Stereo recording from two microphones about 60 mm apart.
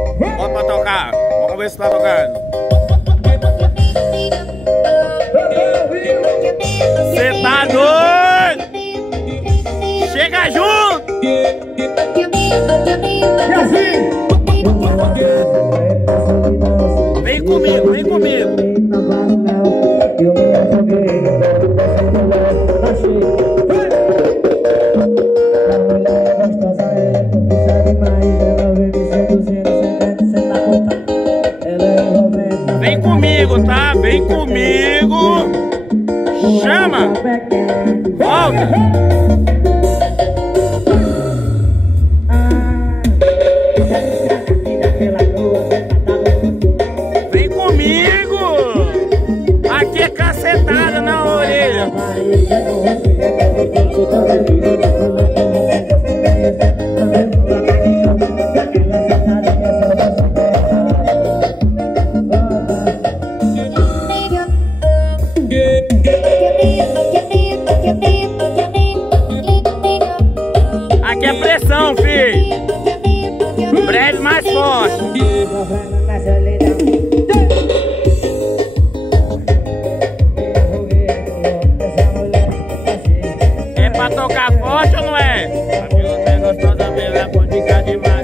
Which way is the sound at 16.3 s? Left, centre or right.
Right.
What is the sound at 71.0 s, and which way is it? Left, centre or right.
Music, left.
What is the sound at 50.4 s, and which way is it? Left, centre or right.
Music, right.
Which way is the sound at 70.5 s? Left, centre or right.
Centre.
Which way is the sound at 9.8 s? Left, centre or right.
Centre.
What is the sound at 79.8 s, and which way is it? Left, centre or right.
Music, centre.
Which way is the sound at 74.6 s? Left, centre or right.
Left.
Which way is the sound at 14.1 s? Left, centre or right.
Right.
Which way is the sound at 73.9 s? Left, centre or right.
Left.